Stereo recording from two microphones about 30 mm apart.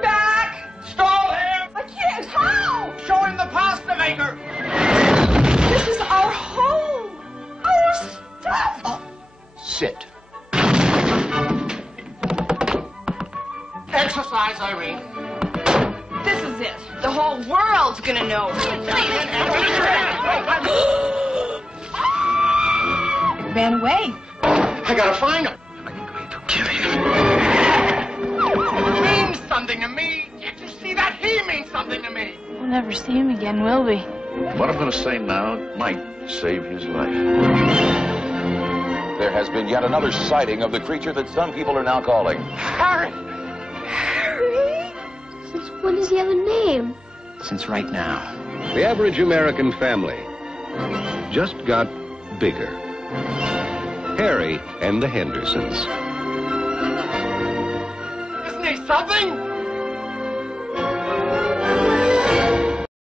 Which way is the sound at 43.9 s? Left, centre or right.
Right.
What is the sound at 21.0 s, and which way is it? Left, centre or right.
Music, right.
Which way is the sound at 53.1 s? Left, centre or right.
Right.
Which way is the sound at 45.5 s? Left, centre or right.
Right.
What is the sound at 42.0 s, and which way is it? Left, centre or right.
Speech, right.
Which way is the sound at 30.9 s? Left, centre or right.
Right.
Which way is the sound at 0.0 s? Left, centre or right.
Right.